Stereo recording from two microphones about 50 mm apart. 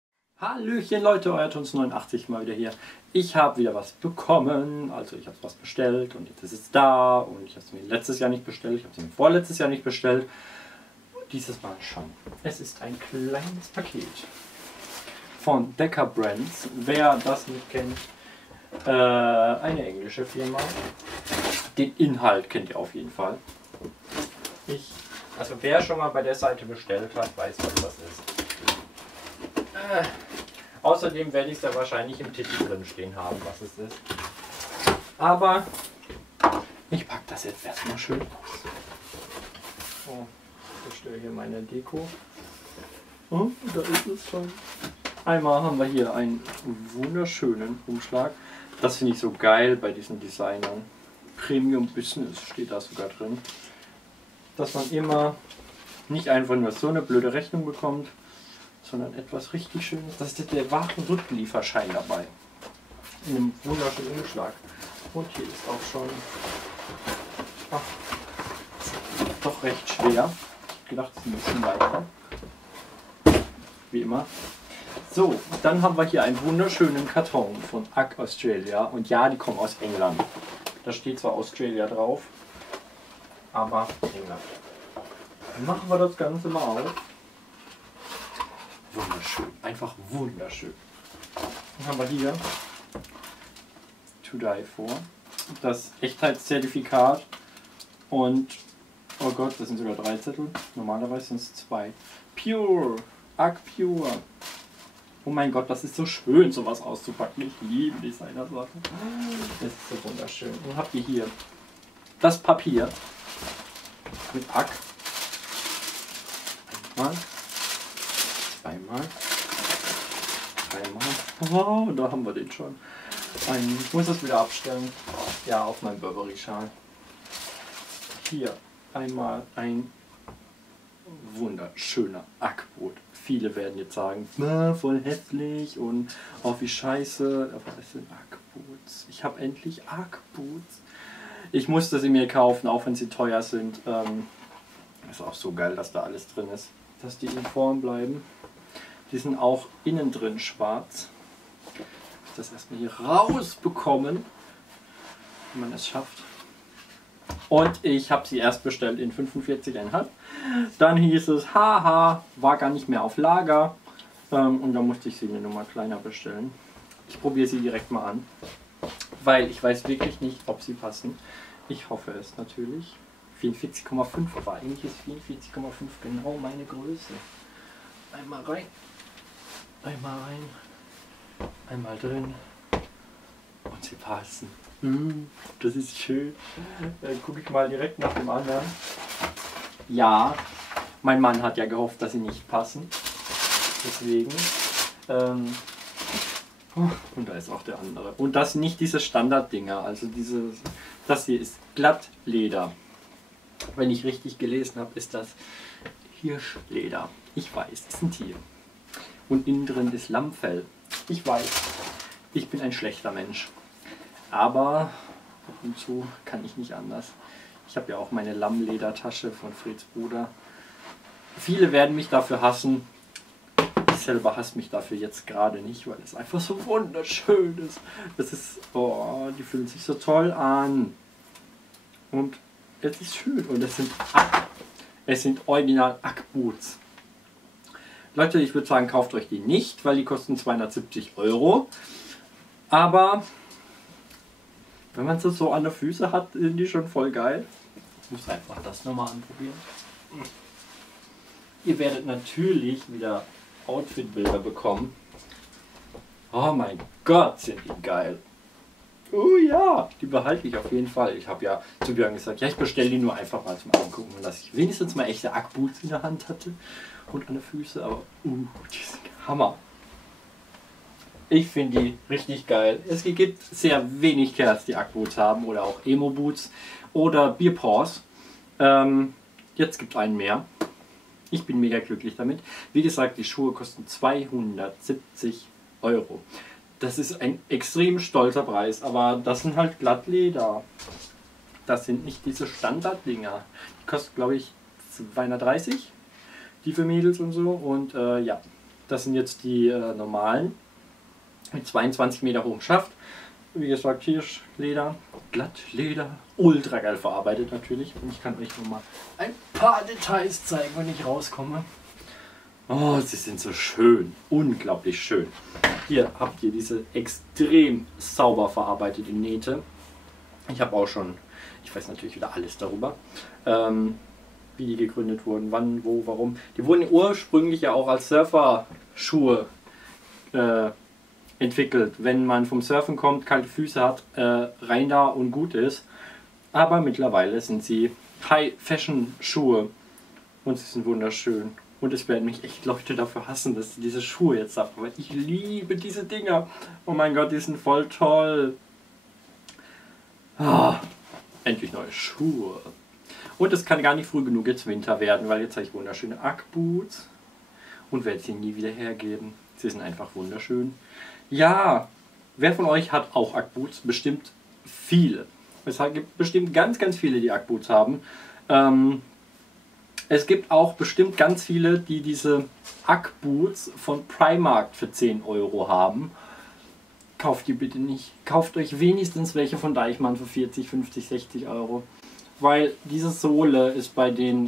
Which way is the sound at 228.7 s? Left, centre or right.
Centre.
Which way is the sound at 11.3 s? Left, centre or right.
Centre.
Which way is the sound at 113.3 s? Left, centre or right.
Centre.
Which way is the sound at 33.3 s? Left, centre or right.
Centre.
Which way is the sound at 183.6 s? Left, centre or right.
Centre.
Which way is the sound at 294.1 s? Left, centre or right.
Centre.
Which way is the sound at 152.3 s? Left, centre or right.
Centre.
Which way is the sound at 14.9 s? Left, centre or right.
Centre.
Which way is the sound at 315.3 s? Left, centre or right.
Centre.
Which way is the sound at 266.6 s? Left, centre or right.
Centre.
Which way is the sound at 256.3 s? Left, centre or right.
Centre.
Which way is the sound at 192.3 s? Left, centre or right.
Centre.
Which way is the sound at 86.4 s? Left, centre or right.
Centre.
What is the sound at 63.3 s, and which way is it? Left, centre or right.
Speech, centre.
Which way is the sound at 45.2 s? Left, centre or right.
Centre.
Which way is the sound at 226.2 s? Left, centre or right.
Centre.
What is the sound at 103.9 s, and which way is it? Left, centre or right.
Rub, centre.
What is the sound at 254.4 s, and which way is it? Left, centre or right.
Speech, centre.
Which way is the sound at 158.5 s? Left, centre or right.
Centre.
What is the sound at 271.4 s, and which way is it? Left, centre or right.
Speech, centre.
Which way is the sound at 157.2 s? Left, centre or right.
Centre.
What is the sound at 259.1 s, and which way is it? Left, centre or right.
Speech, centre.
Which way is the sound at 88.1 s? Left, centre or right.
Centre.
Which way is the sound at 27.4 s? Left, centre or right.
Centre.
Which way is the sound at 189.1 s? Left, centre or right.
Centre.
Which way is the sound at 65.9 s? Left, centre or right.
Centre.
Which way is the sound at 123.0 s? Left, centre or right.
Centre.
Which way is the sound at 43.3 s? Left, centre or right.
Centre.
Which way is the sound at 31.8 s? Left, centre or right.
Centre.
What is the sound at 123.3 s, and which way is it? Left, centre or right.
Speech, centre.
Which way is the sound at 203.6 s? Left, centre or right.
Centre.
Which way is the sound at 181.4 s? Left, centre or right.
Centre.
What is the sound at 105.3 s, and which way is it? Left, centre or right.
Speech, centre.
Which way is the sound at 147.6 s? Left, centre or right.
Centre.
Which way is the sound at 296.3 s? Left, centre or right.
Centre.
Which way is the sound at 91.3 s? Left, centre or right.
Centre.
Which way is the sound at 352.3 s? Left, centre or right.
Centre.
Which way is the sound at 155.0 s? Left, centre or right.
Centre.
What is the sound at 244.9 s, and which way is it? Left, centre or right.
Speech, centre.